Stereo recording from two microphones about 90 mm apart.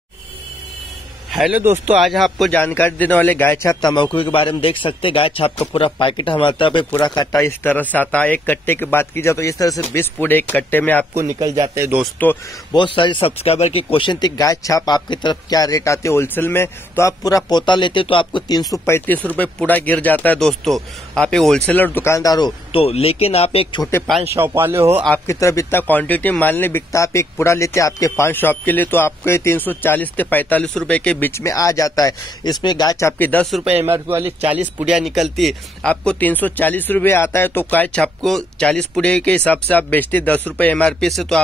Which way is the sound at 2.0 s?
Centre (ahead or behind).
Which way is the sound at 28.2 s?
20° left (ahead or behind).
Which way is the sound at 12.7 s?
65° left (ahead or behind).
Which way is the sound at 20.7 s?
5° left (ahead or behind).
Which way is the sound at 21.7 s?
20° left (ahead or behind).